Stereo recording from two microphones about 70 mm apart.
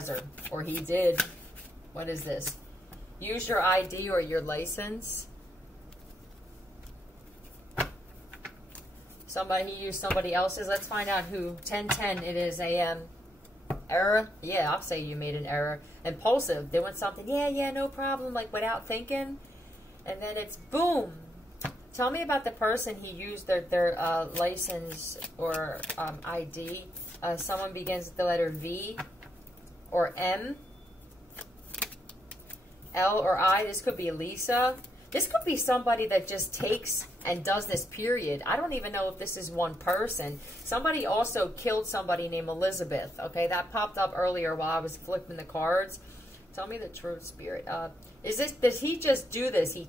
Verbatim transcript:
or he did. What is this? Use your I D or your license. Somebody, he used somebody else's. Let's find out who. ten ten, it is a um, error. Yeah, I'll say you made an error. Impulsive, they want something, yeah, yeah, no problem, like without thinking. And then it's boom. Tell me about the person he used their, their uh, license or um, I D. Uh, someone begins with the letter V or M, L or I. This could be Lisa. This could be somebody that just takes and does this, period. I don't even know if this is one person. Somebody also killed somebody named Elizabeth. Okay, that popped up earlier while I was flipping the cards. Tell me the truth, Spirit. Uh, is this, does he just do this? He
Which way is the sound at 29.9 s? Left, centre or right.
Left.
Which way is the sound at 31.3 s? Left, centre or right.
Left.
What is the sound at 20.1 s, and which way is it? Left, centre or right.
A woman's voice, left.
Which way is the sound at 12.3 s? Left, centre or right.
Left.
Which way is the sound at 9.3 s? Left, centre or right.
Left.